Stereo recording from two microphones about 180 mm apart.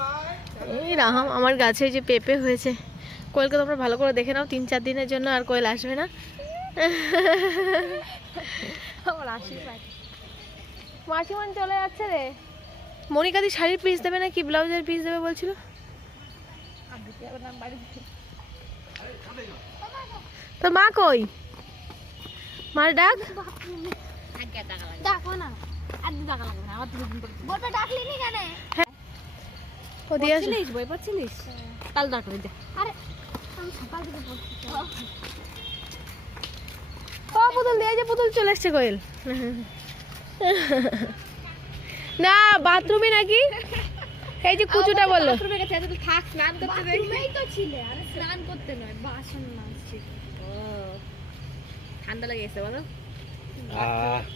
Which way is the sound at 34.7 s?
10° right (ahead or behind).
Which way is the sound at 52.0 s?
65° left (ahead or behind).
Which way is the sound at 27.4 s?
10° left (ahead or behind).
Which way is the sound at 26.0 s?
10° right (ahead or behind).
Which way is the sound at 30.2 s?
Centre (ahead or behind).